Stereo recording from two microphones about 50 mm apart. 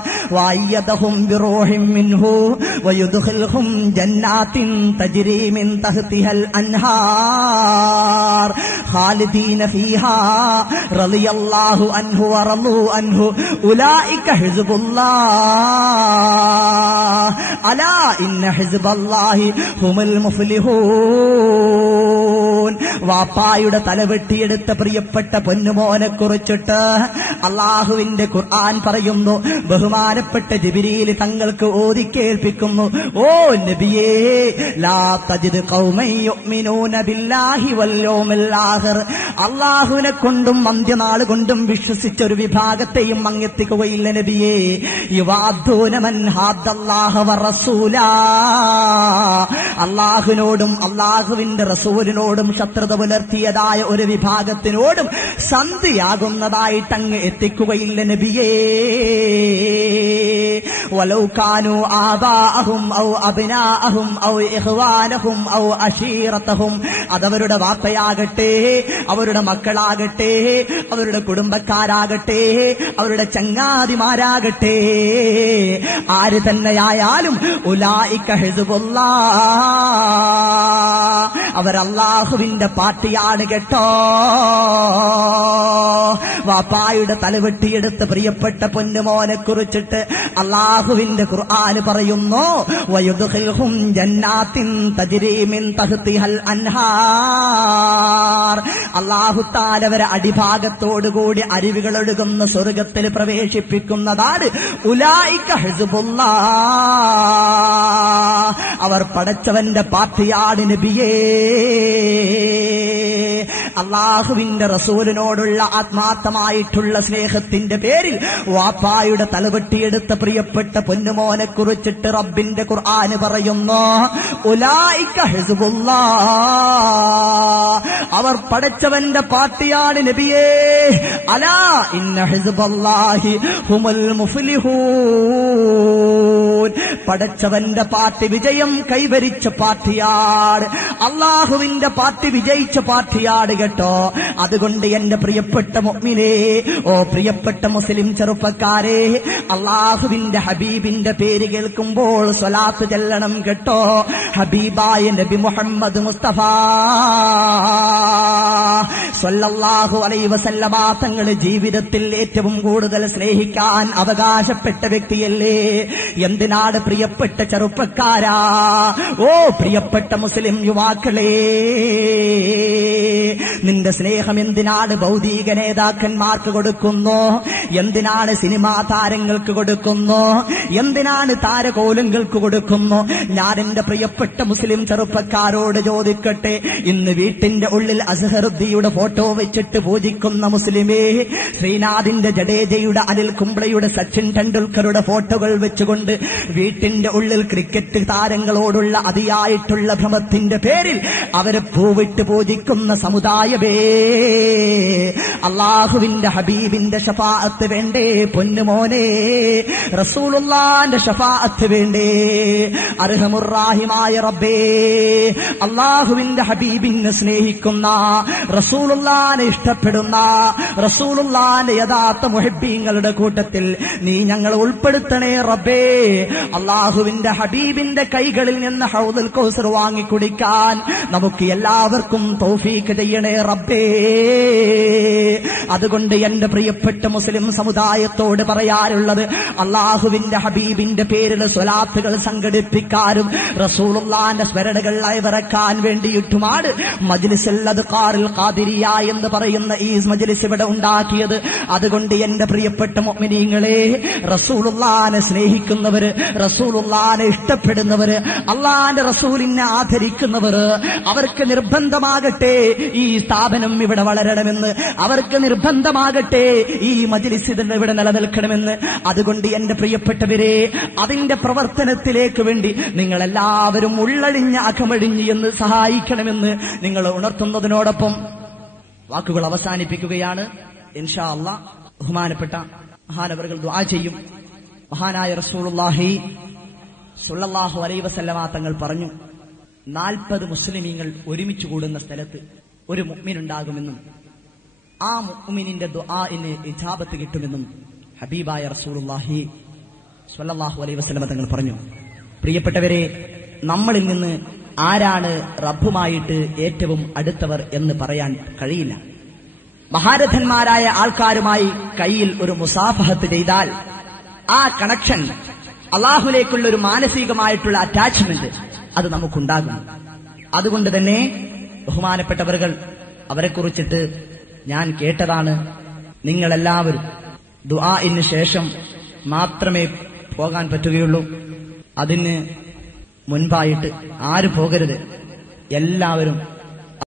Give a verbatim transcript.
വഅയ്യദഹും ബിറൂഹിൻ മിൻഹു വയുദ്ഖിൽഹും ജന്നാത്തിൻ തജ്രി മിൻ തഹ്തിഹൽ അൻഹാർ ഖാലിദീന ഫീഹാ റളിയല്ലാഹു അൻഹു വറളു അൻഹു ഉലൈക ഹിസ്ബുല്ലാഹ് അലാ ഇന്ന ഹിസ്ബല്ലാഹി ഹുമുൽ മുഫ്ലിഹൂൻ. വാപ്പായുടെ തലവെട്ടിയെടുത്ത പ്രിയപ്പെട്ട പൊന്നുമോനെ കുറിച്ചിട്ട് അള്ളാഹുവിന്റെ ഖുർആൻ പറയുന്നു. ബഹുമാനപ്പെട്ട ജിബ്രീൽ തങ്ങൾക്ക് ഓതി കേൾപ്പിക്കുന്നു. ഓ നബിയേ, ലാ തജിദ് ഖൗമൻ യുഅ്മിനൂന ബില്ലാഹി വൽ യൗമിൽ ആഖിർ. അള്ളാഹുവിനെ കൊണ്ടും അന്ത്യനാൾ കൊണ്ടും വിശ്വസിച്ച ഒരു വിഭാഗത്തെയും അങ്ങെത്തിക്കുകയില്ല നബിയേ. യുവാദ്ദൂന മൻ ഹാദ്ദല്ലാഹ വറസൂലാ. അള്ളാഹുവിനോടും അള്ളാഹുവിന്റെ റസൂലിനോടും ശത്രുത പുലർത്തിയതായ ഒരു വിഭാഗത്തിനോടും സന്ധിയാകുന്നതായിട്ട് അങ്ങ് എത്തിക്കുകയില്ല നബിയേ. വലൗ കാനൂ ആബാഅഹും ഔ അബ്നാഅഹും ഔ ഇഖ്വാനഹും ഔ അശീറതഹും. അതവരുടെ വാപ്പയാകട്ടെ, അവരുടെ മക്കളാകട്ടെ, അവരുടെ കുടുംബക്കാരാകട്ടെ, അവരുടെ ചങ്ങാതിമാരാകട്ടെ, ആര് തന്നെയായാലും ഉലൈക ഹിസ്ബുല്ലാഹ്, അവരല്ലാഹുവിന്റെ പാർട്ടിയാണ് കേട്ടോ. വാപ്പായുടെ തലവെട്ടിയെടുത്ത പ്രിയപ്പെട്ട പൊന്നുമോനെ കുറിച്ചിട്ട് അള്ളാഹുവിന്റെ ഖുർആൻ പറയുന്നു. വയുദ്ഖിൽഹും ജന്നാത്തിൻ തജ്രി മിൻ തഹ്തിഹൽ അൻഹാർ. അല്ലാഹു തആല അവരെ അടിഭാഗത്തോടുകൂടി അരുവികൾ ഒഴുകുന്ന സ്വർഗ്ഗത്തിൽ പ്രവേശിപ്പിക്കുന്നതാണ്. ഉലൈക ഹിസ്ബുല്ലാഹ്, അവർ പടച്ചവന്റെ പാർട്ടിയാണ് നബിയേ. അള്ളാഹുവിന്റെ റസൂലിനോടുള്ള ആത്മാർത്ഥമായിട്ടുള്ള സ്നേഹത്തിന്റെ പേരിൽ വാപ്പായുടെ തലവെട്ടിയെടുത്ത പ്രിയപ്പെട്ട പൊന്നുമോനെ കുറിച്ചിട്ട് റബ്ബിന്റെ ഖുർആൻ പറയുന്നു. ഉലൈക ഹിസ്ബുല്ലാഹ്, അവർ പടച്ചവന്റെ പാർട്ടിയാണ് നബിയേ. അലാ ഇന്ന ഹിസ്ബല്ലാഹി ഹുമുൽ മുഫ്ലിഹൂൻ. പടച്ചവന്റെ പാർട്ടി വിജയം കൈവരിച്ച പാർട്ടിയാണ്. അള്ളാഹുവിന്റെ പാർട്ടി വിജയിച്ച പാർട്ടിയാണ് കേട്ടോ. അതുകൊണ്ട് എന്റെ പ്രിയപ്പെട്ട മുഅ്മിനേ, ഓ പ്രിയപ്പെട്ട മുസ്ലിം ചെറുപ്പക്കാരെ, അള്ളാഹുവിന്റെ ഹബീബിന്റെ പേര് കേൾക്കുമ്പോൾ സ്വലാത്ത് ചെല്ലണം കേട്ടോ. ഹബീബായ നബി മുഹമ്മദ് മുസ്തഫ സ്വല്ലല്ലാഹു അലൈഹി വസല്ലമ തങ്ങൾ ജീവിതത്തിൽ ഏറ്റവും കൂടുതൽ സ്നേഹിക്കാൻ അവകാശപ്പെട്ട വ്യക്തിയല്ലേ. എന്തിനാണ് പ്രിയപ്പെട്ട ചെറുപ്പക്കാരാ, ഓ പ്രിയപ്പെട്ട മുസ്ലിം യുവാക്കളെ, നിന്റെ സ്നേഹം എന്തിനാണ് ഭൗതിക നേതാക്കന്മാർക്ക് കൊടുക്കുന്നു? എന്തിനാണ് സിനിമാ താരങ്ങൾക്ക് കൊടുക്കുന്നു? എന്തിനാണ് താരകോലങ്ങൾക്ക് കൊടുക്കുന്നു? ഞാൻ എന്റെ പ്രിയപ്പെട്ട മുസ്ലിം ചെറുപ്പക്കാരോട് ചോദിക്കട്ടെ, ഇന്ന് വീട്ടിന്റെ ഉള്ളിൽ അസ്ഹറുദ്ദീയുടെ ഫോട്ടോ വെച്ചിട്ട് പൂജിക്കുന്ന മുസ്ലിമേ, ശ്രീനാഥിന്റെ ജഡേജയുടെ അനിൽ കുംബ്ലയുടെ സച്ചിൻ ടെണ്ടുൽക്കറുടെ ഫോട്ടോകൾ വെച്ചുകൊണ്ട് വീട്ടിന്റെ ഉള്ളിൽ ക്രിക്കറ്റ് താരങ്ങളോടുള്ള അതിയായിട്ടുള്ള ഭ്രമത്തിന്റെ പേരിൽ അവരെ പൂവിട്ട് പൂജിക്കുന്ന സമുദായമേ, അള്ളാഹുവിന്റെ ഹബീബിന്റെ ശഫാഅത്ത് വേണ്ടേ പൊന്നുമോനെ? റസൂലുള്ളാന്റെ ശഫാഅത്ത് വേണ്ടേ? അർഹമുർറാഹിമായ റബ്ബേ, അല്ലാഹുവിന്റെ ഹബീബിനെ സ്നേഹിക്കുന്ന, റസൂലുള്ളാഹിനെ ഇഷ്ടപ്പെടുന്ന, റസൂലുള്ളാഹിന്റെ യഥാർത്ഥ മുഹബ്ബീങ്ങളുടെ കൂട്ടത്തിൽ നീ ഞങ്ങൾ ഉൾപ്പെടുത്തണേ റബ്ബേ. അല്ലാഹുവിന്റെ ഹബീബിന്റെ കൈകളിൽ നിന്ന് ഹൗദുൽ കൗസർ വാങ്ങി കുടിക്കാൻ നമുക്ക് എല്ലാവർക്കും തൗഫീഖ് ചെയ്യണേ റബ്ബേ. അതുകൊണ്ട് എന്റെ പ്രിയപ്പെട്ട മുസ്ലിം സമുദായത്തോട് പറയാറുള്ളത്, അല്ലാഹുവിന്റെ ഹബീബിന്റെ പേരിൽ സ്വലാത്തുകൾ സംഘടിപ്പിക്കാനും റസൂലുള്ളാഹിന്റെ സ്മരണകൾ അയവിറക്കാൻ വേണ്ടിയിട്ടുമാണ് മജ്ലിസുൽ അദ്കാറിൽ ഖാദിരിയ എന്ന് പറയുന്ന ഈ മജ്ലിസ് ഇവിടെ ഉണ്ടാക്കിയത്. അതുകൊണ്ട് എന്റെ പ്രിയപ്പെട്ട മുഅ്മിനീങ്ങളെ, റസൂലുള്ളാഹിനെ സ്നേഹിക്കുന്നവര്, റസൂലുള്ളാഹിനെ ഇഷ്ടപ്പെടുന്നവര്, അല്ലാഹുവിന്റെ റസൂലിനെ ആദരിക്കുന്നവർ, അവർക്ക് നിർബന്ധമാകട്ടെ ഈ സ്ഥാപനം ഇവിടെ വളരണമെന്ന്, അവർക്ക് നിർബന്ധമാകട്ടെ ഈ മജ്ലിസ് ഇവിടെ നിലനിൽക്കണമെന്ന്. അതുകൊണ്ട് എന്റെ പ്രിയപ്പെട്ടവരെ, അതിന്റെ പ്രവർത്തനത്തിലേക്ക് വേണ്ടി നിങ്ങളെല്ലാവരും ഉള്ളഴിഞ്ഞ് അകമഴിഞ്ഞ് എന്ന് സഹായിക്കണമെന്ന് നിങ്ങൾ ഉണർത്തുന്നതിനോടൊപ്പം വാക്കുകൾ അവസാനിപ്പിക്കുകയാണ്. ഇൻഷാ അല്ലാഹ് ബഹുമാനപ്പെട്ട മഹാനവറുകൾ ദുആ ചെയ്യും. മഹാനായ റസൂലുള്ളാഹി സ്വല്ലല്ലാഹു അലൈഹി വസല്ലമ തങ്ങൾ പറഞ്ഞു, നാൽപ്പത് മുസ്ലിമീങ്ങൾ ഒരുമിച്ച് കൂടുന്ന സ്ഥലത്ത് ഒരു മുഅ്മിനുണ്ടാകുമെന്നും ആ മുഅ്മിനിന്റെ ദുആഇന് ഇജാബത്ത് കിട്ടുമെന്നും ഹബീബായ റസൂലുള്ളാഹി സ്വല്ലല്ലാഹു അലൈഹി വസല്ലമ തങ്ങൾ പറഞ്ഞു. പ്രിയപ്പെട്ടവരെ, നമ്മളിൽ നിന്ന് ആരാണ് റബ്ബുമായിട്ട് ഏറ്റവും അടുത്തവർ എന്ന് പറയാൻ കഴിയില്ല. മഹാരഥന്മാരായ ആൾക്കാരുമായി കയ്യിൽ ഒരു മുസാഫഹത്ത് ചെയ്താൽ ആ കണക്ഷൻ, അള്ളാഹുലേക്കുള്ള ഒരു മാനസികമായിട്ടുള്ള അറ്റാച്ച്മെന്റ് അത് നമുക്കുണ്ടാകും. അതുകൊണ്ട് തന്നെ ബഹുമാനപ്പെട്ടവர்கள் അവരെക്കുറിച്ചിട്ട് ഞാൻ കേട്ടതാണ്. നിങ്ങളെല്ലാവരും ദുആഇന് ശേഷം മാത്രമേ പോകാൻ പറ്റുകയുള്ളൂ. അതിന് മുൻപായിട്ട് ആരും പോകരുത്. എല്ലാവരും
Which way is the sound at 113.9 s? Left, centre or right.
Right.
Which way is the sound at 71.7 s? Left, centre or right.
Right.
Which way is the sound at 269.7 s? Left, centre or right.
Right.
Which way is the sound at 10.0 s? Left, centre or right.
Right.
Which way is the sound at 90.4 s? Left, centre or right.
Right.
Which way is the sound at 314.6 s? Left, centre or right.
Right.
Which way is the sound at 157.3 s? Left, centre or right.
Right.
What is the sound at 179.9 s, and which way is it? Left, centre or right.
A man's voice, right.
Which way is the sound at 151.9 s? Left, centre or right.
Right.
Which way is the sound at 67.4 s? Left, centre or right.
Right.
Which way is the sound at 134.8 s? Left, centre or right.
Right.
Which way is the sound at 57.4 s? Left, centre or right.
Right.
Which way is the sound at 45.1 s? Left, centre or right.
Right.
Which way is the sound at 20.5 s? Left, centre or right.
Right.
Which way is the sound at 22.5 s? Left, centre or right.
Right.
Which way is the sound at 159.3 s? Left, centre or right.
Right.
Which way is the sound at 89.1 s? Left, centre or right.
Right.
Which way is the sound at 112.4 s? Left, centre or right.
Right.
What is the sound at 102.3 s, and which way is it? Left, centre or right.
Speech, right.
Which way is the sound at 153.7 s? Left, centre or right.
Right.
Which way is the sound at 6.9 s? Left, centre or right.
Right.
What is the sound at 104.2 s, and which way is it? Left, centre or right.
Speech, right.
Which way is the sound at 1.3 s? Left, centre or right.
Right.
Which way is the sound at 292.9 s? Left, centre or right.
Right.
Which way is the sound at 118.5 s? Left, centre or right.
Right.